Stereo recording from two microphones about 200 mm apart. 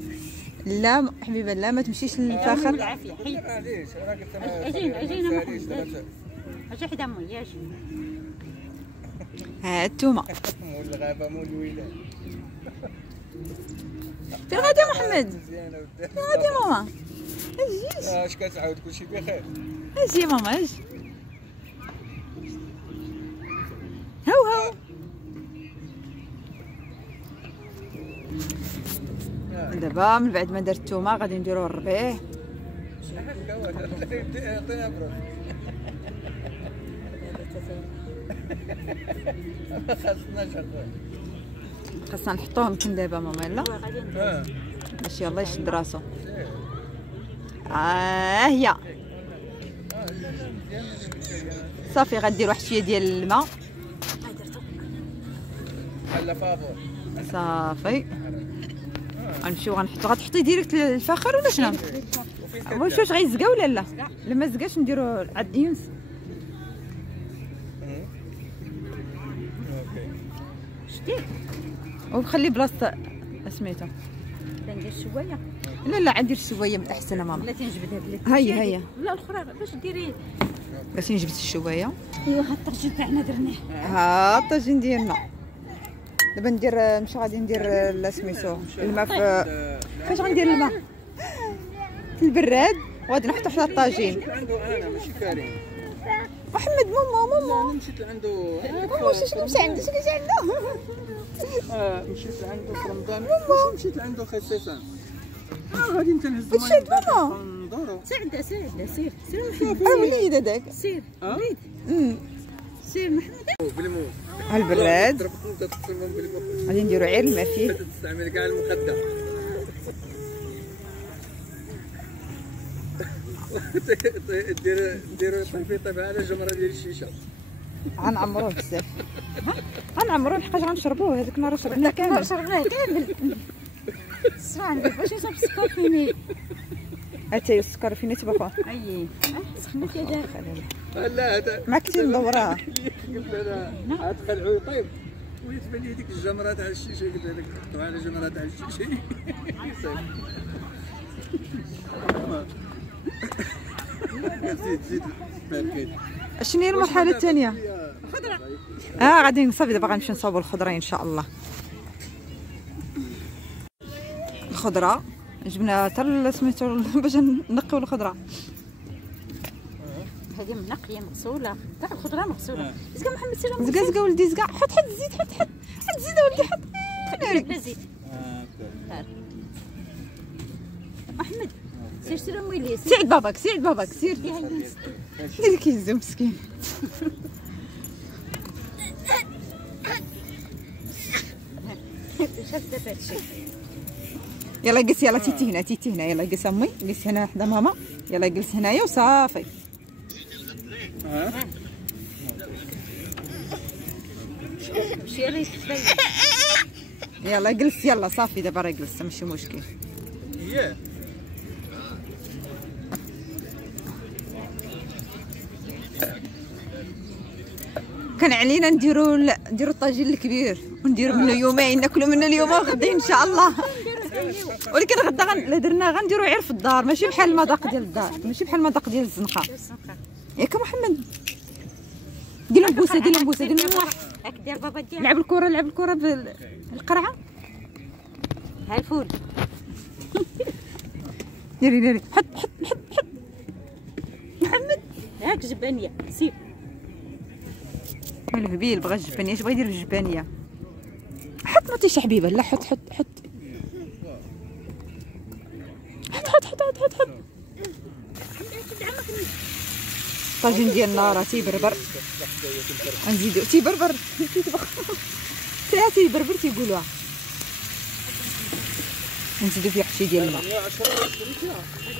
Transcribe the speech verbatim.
لا حبيبه لا ما تمشيش للفخر بالعافيه. معليش راه قلت لها اجينا اجينا اجي حدا امي ياجي ها انتوما مول الغابه مول الولاد. فين غادي محمد؟ فين غادي ماما؟ اجي اجي اش كتعاود كلشي بخير؟ اجي ماما اجي هاو هاو. دابا من بعد ما درت الثومه غادي نديرو الربيع. عطينا برد ما خاصناش خاصنا نحطوه يمكن دابا ماما يلا باش يلاه يشد راسو. ها هي صافي غدير واحد شويه ديال الماء بحال فابور صافي. غنمشيو غنحطو غتحطي ديريكت الفخر ولا شنو؟ واش واش غيزكا ولا لا؟ لما زكاش نديرو عند يونس. شتي وخلي بلاصه سميتو كندير شويه. لا لا عندي شويه من احسن ماما. لا تنجبد هاد اللي هي هي لا الاخرى باش ديري باش نجبد الشويه. ايوا هاد الطاجين تاعنا درناه. ها الطاجين ديالنا دابا ندير مش غادي ندير سميتو الماء في فاش غندير الماء في البراد وغادي نحطو حتى الطاجين. عنده انا ماشي كريم محمد ماما ماما مشيت لعندو ماما شنو مشيت عندو شنو جا عنده اه مشيت لعندو في رمضان ماشي مشيت لعندو خصيصا اه غادي نتنهز مشيت ماما سير سير سير سير محمد وليد هذاك سير وليد امم سير محمد بالمو البراد غادي نديرو غير الماء فيه. تستعمل كاع المخده دير ديرو طنفيطه بحال الجمره ديال الشيشه. غنعمروه بزاف غنعمروه لحقاش غنشربوه. هذيك النهار شربنا كامل شربناه كامل. اسمع باش يصوب السكر فيني هاتي السكر فيني تبخوه. اييه سخنت يا دابا لا هذا ما كنتي مدوراها. قلت انا عاد خلعو يطيب ويتبان لي ديك الجمره تاع الشيشه. قلت لك حطوها على الجمره تاع الشيشه زيد زيد باركيت. شنو هي المرحله الثانيه؟ الخضره. اه غادي نصافي دابا غنمشيو نصاوبوا الخضره ان شاء الله. الخضره جبنا حتى سميتو باش نقيو الخضره. هذه منقيه مغسوله تاع الخضره مغسوله. زكا محمد سير زكا زكا ولدي زكا حط حط الزيت حط حط حط الزيت ولدي حط لا زيت. محمد سير سير امي لي سير عند باباك سير عند باباك سير دير كيزو مسكين. شفت هادشي يلا جلسي يلا تيتي هنا تيتي هنا يلا جلسي امي جلسي هنا حدا ماما يلا جلسي هنايا وصافي. يلا جلس يلا صافي دابا راه جلس ماشي مشكل. ياه كان علينا نديرو نديرو الطاجين الكبير ونديرو منه يومين ناكلو منه اليوم وغدا ان شاء الله. ولكن غدا غن درنا غنديرو غير في الدار ماشي بحال المذاق ديال الدار ماشي بحال المذاق ديال الزنقه. ياك محمد دير لهم بوسه دير لهم بوسه دير لهم واحد هاك دير بابا ديالك. لعب الكره لعب الكره بالقرعه. ها الفول ديري ديري حط حط حط حط محمد هاك جبانيه سيب. الهبيل بغى الجبانيه اش بغا يدير بالجبانيه. حط ما تيش حبيبه لا حط حط حط حط حط حط حط حط حط الطاجين ديالنا راه تيبربر. غنزيدو تيبربر ساعه تيبربر تيقولوها. نزيدو فيه حشي ديال الماء.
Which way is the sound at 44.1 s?
55° right (ahead or behind).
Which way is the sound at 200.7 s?
65° right (ahead or behind).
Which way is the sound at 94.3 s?
45° right (ahead or behind).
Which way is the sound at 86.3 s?
15° left (ahead or behind).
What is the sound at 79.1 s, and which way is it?
Speech, centre (ahead or behind).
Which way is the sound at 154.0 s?
10° right (ahead or behind).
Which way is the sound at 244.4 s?
25° right (ahead or behind).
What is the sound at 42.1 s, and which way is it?
Speech, 5° right (ahead or behind).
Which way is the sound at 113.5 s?
50° left (ahead or behind).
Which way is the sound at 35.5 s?
60° right (ahead or behind).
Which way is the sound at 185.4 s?
Centre (ahead or behind).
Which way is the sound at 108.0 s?
55° left (ahead or behind).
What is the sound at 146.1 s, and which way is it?
Speech, 60° left (ahead or behind).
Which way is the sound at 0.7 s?
15° right (ahead or behind).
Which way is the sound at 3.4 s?
60° right (ahead or behind).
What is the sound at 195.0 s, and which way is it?
A woman's voice, 25° right (ahead or behind).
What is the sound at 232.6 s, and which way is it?
Speech, 10° left (ahead or behind).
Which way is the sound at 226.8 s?
Centre (ahead or behind).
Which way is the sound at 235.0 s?
20° right (ahead or behind).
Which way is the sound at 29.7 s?
Centre (ahead or behind).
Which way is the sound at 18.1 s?
55° right (ahead or behind).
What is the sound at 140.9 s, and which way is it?
Speech, 55° right (ahead or behind).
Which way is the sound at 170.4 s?
20° left (ahead or behind).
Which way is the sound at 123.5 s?
70° right (ahead or behind).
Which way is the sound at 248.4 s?
5° right (ahead or behind).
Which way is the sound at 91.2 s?
15° left (ahead or behind).